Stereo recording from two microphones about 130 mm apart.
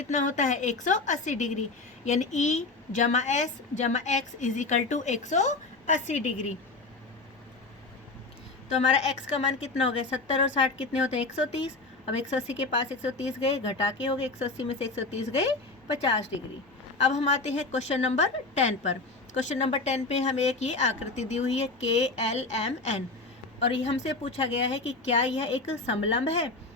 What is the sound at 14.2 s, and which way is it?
A woman's voice, 60° left (ahead or behind).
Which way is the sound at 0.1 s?
70° left (ahead or behind).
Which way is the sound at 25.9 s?
55° left (ahead or behind).